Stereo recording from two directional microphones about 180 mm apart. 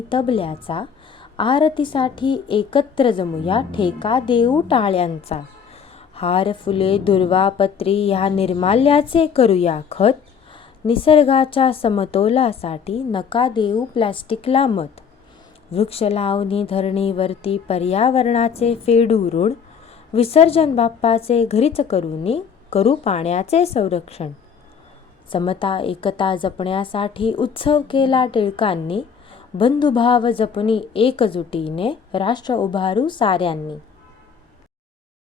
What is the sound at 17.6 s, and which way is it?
A woman's voice, 35° left (ahead or behind).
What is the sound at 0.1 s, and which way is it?
A woman's voice, 30° left (ahead or behind).